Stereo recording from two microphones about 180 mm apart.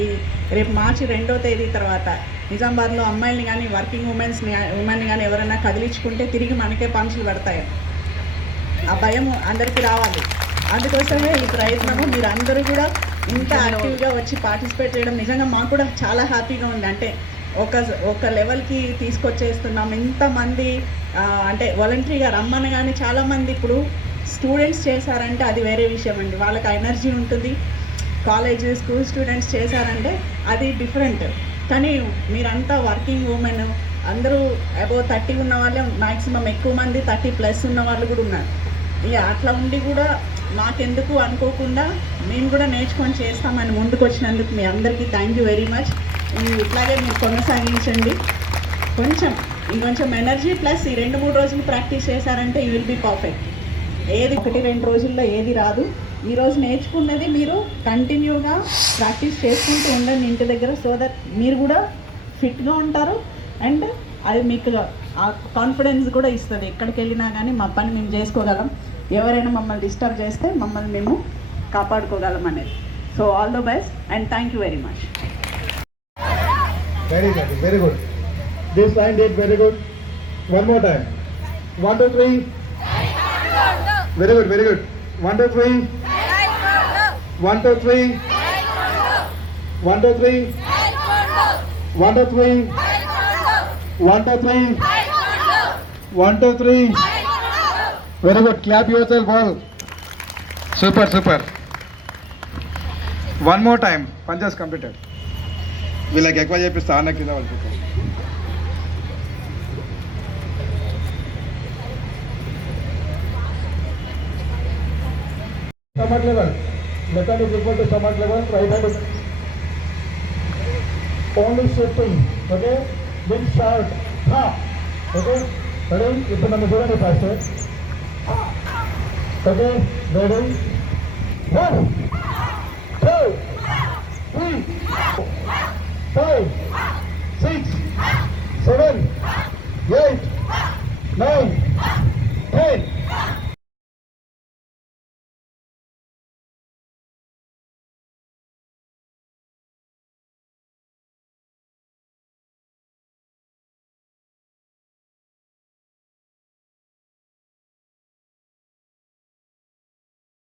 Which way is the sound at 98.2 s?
25° left (ahead or behind).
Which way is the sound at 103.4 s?
10° right (ahead or behind).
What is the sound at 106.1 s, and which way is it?
A man's voice, 45° right (ahead or behind).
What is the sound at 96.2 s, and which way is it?
Speech, 35° left (ahead or behind).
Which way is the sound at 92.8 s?
20° left (ahead or behind).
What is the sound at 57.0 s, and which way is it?
A woman's voice, 50° left (ahead or behind).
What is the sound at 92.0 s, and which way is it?
Speech, 50° left (ahead or behind).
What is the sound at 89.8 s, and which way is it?
A man's voice, 40° left (ahead or behind).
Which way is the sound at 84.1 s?
25° left (ahead or behind).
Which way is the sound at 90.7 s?
30° left (ahead or behind).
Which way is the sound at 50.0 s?
45° right (ahead or behind).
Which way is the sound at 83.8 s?
5° left (ahead or behind).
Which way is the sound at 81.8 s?
35° left (ahead or behind).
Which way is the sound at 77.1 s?
45° left (ahead or behind).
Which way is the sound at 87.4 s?
15° left (ahead or behind).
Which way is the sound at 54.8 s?
50° left (ahead or behind).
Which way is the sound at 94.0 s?
45° left (ahead or behind).